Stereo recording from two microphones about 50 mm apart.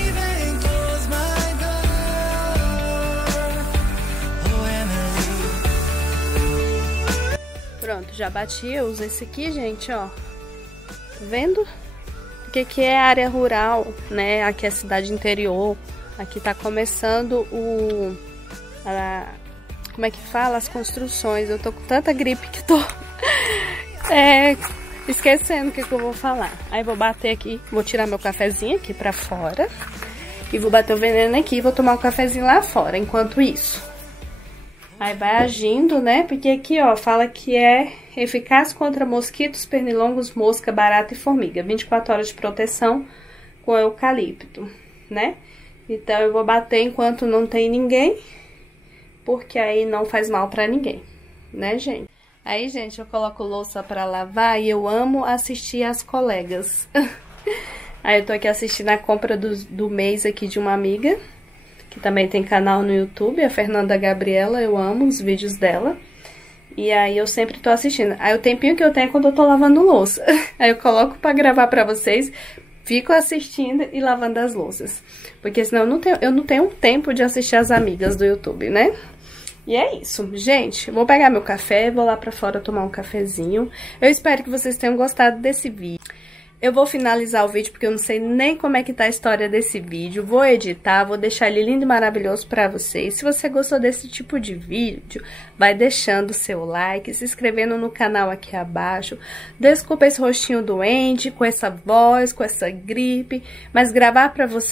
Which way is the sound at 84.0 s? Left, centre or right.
Left.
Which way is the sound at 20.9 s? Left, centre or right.
Centre.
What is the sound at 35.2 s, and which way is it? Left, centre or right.
Speech, left.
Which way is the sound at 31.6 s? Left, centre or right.
Centre.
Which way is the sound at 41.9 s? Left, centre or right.
Centre.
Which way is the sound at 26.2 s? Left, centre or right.
Left.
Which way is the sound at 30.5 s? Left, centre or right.
Left.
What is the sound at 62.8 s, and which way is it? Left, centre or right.
Speech, centre.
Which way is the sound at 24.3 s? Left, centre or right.
Centre.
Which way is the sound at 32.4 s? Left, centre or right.
Left.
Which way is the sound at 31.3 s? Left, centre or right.
Centre.